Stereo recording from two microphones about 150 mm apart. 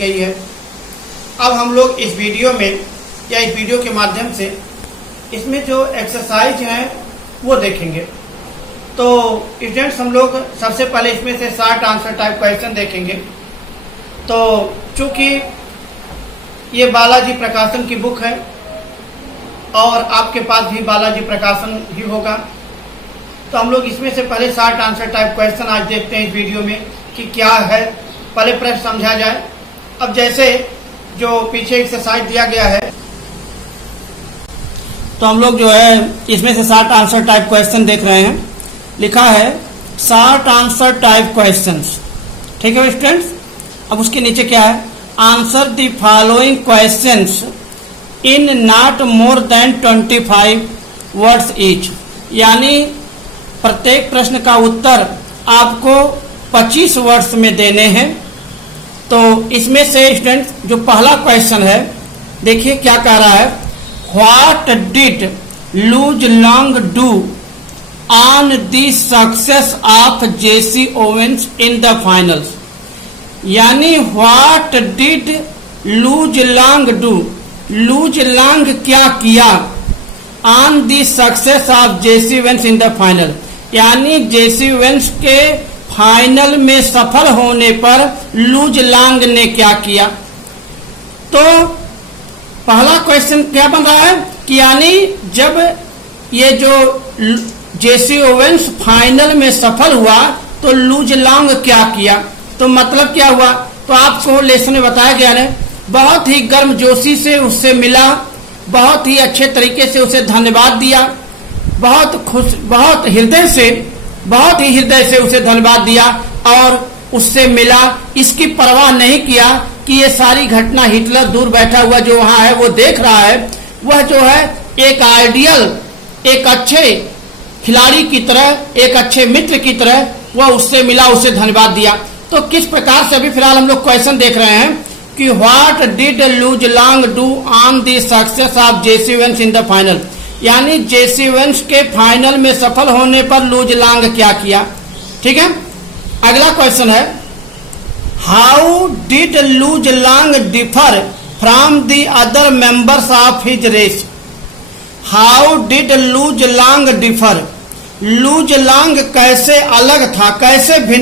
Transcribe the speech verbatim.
यही है। अब हम लोग इस वीडियो में या इस वीडियो के माध्यम से इसमें जो एक्सरसाइज हैं वो देखेंगे। तो स्टूडेंट्स हम लोग सबसे पहले इसमें से शॉर्ट आंसर टाइप क्वेश्चन देखेंगे। तो चूंकि ये बालाजी प्रकाशन की बुक है और आपके पास भी बालाजी प्रकाशन ही होगा, तो हम लोग इसमें से पहले शॉर्ट आंसर टाइप क्वेश्चन आज देखते हैं इस वीडियो में कि क्या है। पहले प्रश्न समझा जाए। अब जैसे जो पीछे एक्सरसाइज दिया गया है तो हम लोग जो है इसमें से शॉर्ट आंसर टाइप क्वेश्चन देख रहे हैं। लिखा है शॉर्ट आंसर टाइप क्वेश्चंस, ठीक है स्टूडेंट्स। अब उसके नीचे क्या है, answer the following questions in not more than twenty five words each, यानी प्रत्येक प्रश्न का उत्तर आपको पच्चीस वर्ड्स में देने हैं। तो इसमें से स्टूडेंट्स जो पहला क्वेश्चन है, देखिए क्या कह रहा है, what did Louis long do on the success of Jesse Owens in the finals, यानी what did Louis long do, Louis long क्या किया on the success of Jesse Owens in the final, यानी जेसी ओवेंस के final में सफल होने पर Louis long ने क्या किया। तो पहला क्वेश्चन क्या बन रहा है कि यानी जब ये जो जेसी ओवेंस फाइनल में सफल हुआ तो लुई लॉन्ग क्या किया। तो मतलब क्या हुआ, तो आपको लेसन में बताया गया है, बहुत ही गर्मजोशी से उससे मिला, बहुत ही अच्छे तरीके से उसे धन्यवाद दिया, बहुत खुश, बहुत हृदय से बहुत ही हृदय से उसे धन्यवाद दिया और उससे मिला। इसकी परवाह नहीं किया कि ये सारी घटना हिटलर दूर बैठा हुआ जो वहां है वो देख रहा है। वह जो है एक आइडियल, एक अच्छे खिलाड़ी की तरह, एक अच्छे मित्र की तरह वह उससे मिला, उसे धन्यवाद दिया। तो किस प्रकार से अभी फिलहाल हम लोग क्वेश्चन देख रहे हैं कि what did Louis long do on the success of Jesse Owens in the final, यानी जेसी ओवेंस के फाइनल में सफल होने पर लुई लॉन्ग क्या किया। ठीक है, अगला क्वेश्चन है how did Louis long differ from the other members of his race, how did Louis long differ, Louis long कैसे अलग था, कैसे भिन्न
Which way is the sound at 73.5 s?
45° right (ahead or behind).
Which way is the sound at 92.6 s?
55° right (ahead or behind).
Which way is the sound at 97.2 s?
60° right (ahead or behind).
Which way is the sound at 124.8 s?
60° right (ahead or behind).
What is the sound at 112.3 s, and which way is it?
Speech, 55° right (ahead or behind).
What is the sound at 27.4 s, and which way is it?
Speech, centre (ahead or behind).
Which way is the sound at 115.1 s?
55° right (ahead or behind).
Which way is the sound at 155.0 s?
45° right (ahead or behind).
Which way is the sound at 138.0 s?
50° right (ahead or behind).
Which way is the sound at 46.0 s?
40° right (ahead or behind).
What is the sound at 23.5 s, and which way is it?
Speech, centre (ahead or behind).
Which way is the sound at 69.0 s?
50° right (ahead or behind).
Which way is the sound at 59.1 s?
55° right (ahead or behind).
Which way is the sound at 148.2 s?
45° right (ahead or behind).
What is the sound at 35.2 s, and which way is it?
A man's voice, 40° right (ahead or behind).